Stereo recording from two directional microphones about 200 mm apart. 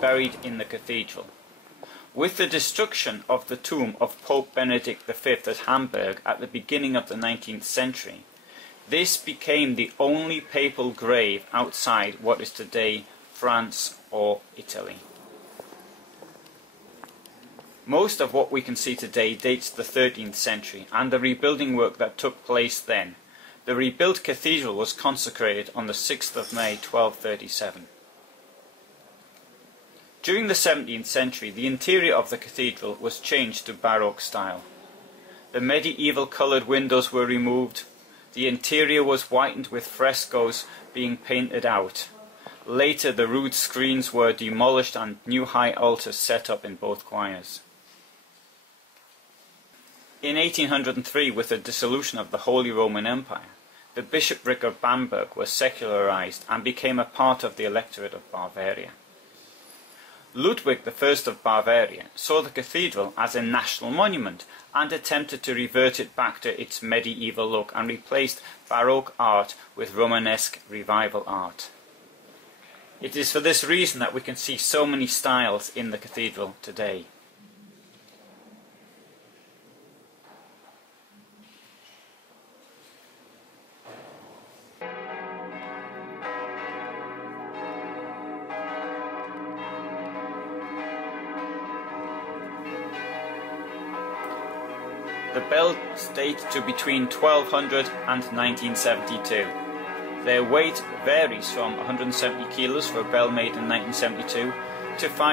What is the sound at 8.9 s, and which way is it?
Speech, 5° right (ahead or behind).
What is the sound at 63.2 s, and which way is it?
Speech, 10° right (ahead or behind).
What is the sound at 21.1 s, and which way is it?
Speech, 10° right (ahead or behind).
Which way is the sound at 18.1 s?
10° right (ahead or behind).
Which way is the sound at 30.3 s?
15° right (ahead or behind).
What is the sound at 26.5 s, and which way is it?
Speech, centre (ahead or behind).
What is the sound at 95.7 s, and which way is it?
Speech, 5° right (ahead or behind).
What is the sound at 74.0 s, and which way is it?
Speech, 15° right (ahead or behind).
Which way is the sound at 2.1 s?
10° right (ahead or behind).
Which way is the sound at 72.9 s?
5° right (ahead or behind).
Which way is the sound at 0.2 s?
10° right (ahead or behind).